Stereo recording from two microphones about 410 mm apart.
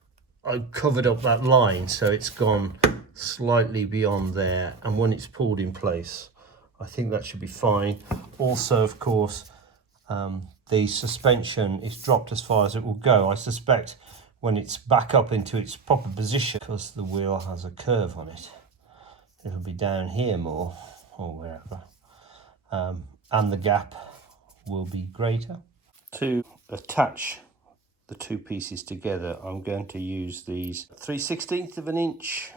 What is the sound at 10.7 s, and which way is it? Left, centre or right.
Speech, centre.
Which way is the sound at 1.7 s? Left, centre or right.
Centre.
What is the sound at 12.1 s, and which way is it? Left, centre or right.
Speech, centre.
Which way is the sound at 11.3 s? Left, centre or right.
Right.